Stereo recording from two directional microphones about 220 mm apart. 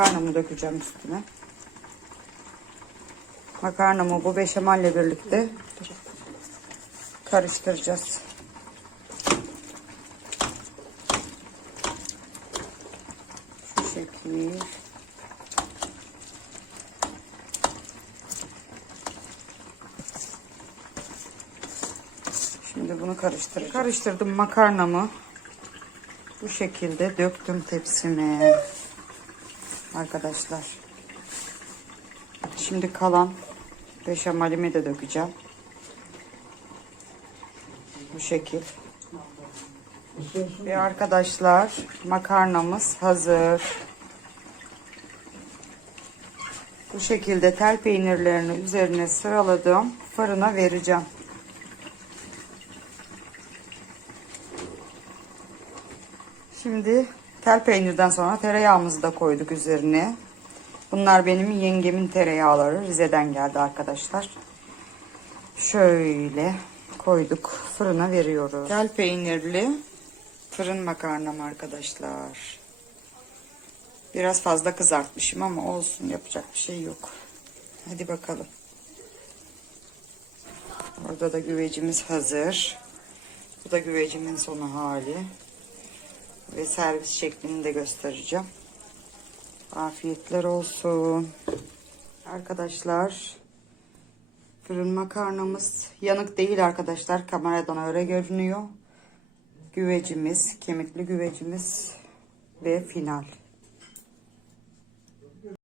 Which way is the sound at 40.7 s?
15° right (ahead or behind).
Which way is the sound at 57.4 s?
10° right (ahead or behind).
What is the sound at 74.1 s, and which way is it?
A woman's voice, centre (ahead or behind).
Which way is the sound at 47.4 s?
10° right (ahead or behind).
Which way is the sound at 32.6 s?
Centre (ahead or behind).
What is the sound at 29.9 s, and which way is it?
Speech, 10° right (ahead or behind).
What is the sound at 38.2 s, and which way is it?
Speech, centre (ahead or behind).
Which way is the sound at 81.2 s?
Centre (ahead or behind).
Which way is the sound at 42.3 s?
5° left (ahead or behind).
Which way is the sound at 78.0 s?
Centre (ahead or behind).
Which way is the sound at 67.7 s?
25° right (ahead or behind).